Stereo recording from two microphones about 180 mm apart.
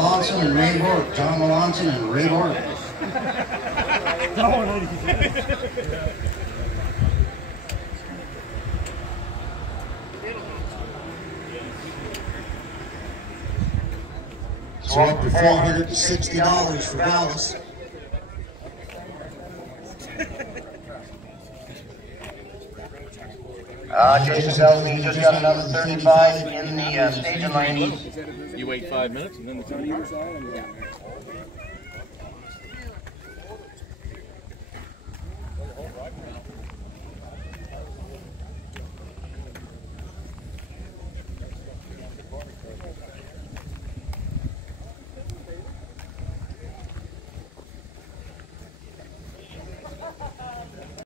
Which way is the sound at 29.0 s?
45° left (ahead or behind).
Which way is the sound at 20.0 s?
60° right (ahead or behind).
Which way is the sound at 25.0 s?
20° right (ahead or behind).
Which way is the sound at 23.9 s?
10° right (ahead or behind).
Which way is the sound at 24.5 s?
40° right (ahead or behind).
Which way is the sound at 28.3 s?
60° left (ahead or behind).